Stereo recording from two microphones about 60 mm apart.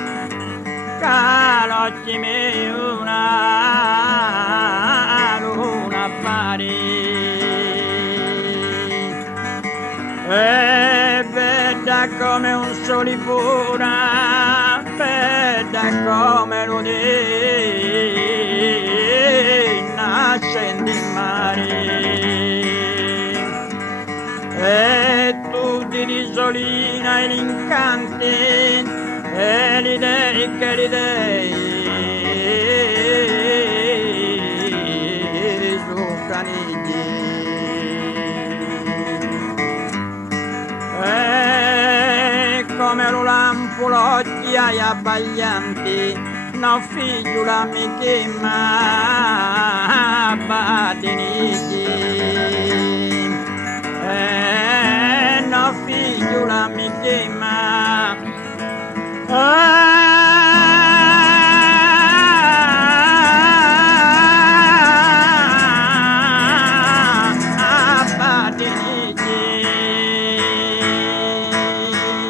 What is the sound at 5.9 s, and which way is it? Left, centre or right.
Music, left.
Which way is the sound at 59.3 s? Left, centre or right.
Left.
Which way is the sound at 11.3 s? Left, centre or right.
Left.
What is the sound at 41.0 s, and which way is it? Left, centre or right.
Music, left.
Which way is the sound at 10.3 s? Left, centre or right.
Left.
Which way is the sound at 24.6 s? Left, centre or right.
Left.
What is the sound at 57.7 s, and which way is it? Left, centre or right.
Music, left.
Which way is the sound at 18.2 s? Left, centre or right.
Left.